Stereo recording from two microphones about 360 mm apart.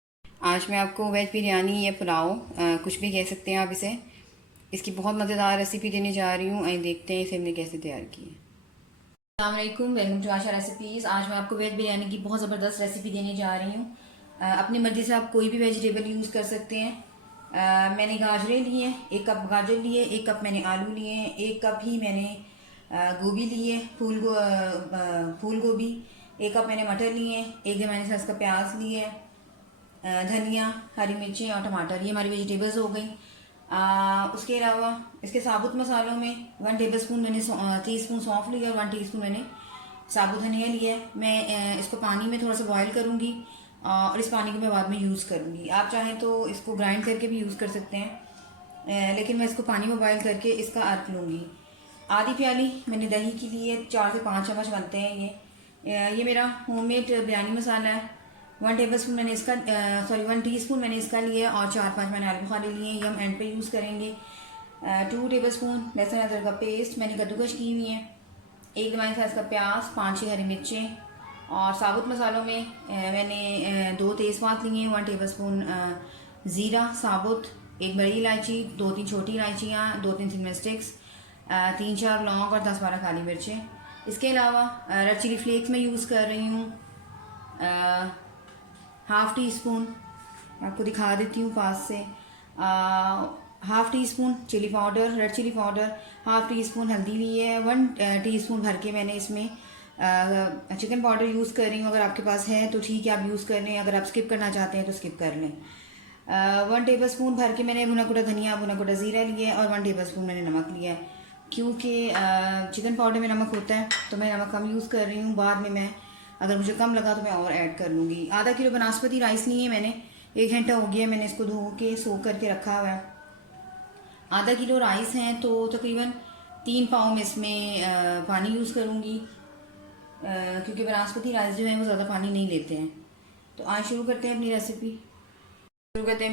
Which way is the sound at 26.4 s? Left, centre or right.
Centre.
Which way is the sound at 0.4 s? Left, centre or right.
Centre.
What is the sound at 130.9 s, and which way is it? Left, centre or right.
Speech, centre.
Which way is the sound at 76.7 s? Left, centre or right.
Centre.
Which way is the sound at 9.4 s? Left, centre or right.
Centre.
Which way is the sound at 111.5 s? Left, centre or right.
Centre.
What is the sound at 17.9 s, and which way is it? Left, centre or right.
Speech, right.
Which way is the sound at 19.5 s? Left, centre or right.
Centre.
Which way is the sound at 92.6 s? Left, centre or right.
Centre.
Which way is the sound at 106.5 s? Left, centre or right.
Centre.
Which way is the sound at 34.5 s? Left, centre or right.
Right.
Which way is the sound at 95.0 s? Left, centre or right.
Centre.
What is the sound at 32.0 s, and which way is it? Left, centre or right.
A woman's voice, centre.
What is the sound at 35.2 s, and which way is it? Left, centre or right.
Speech, centre.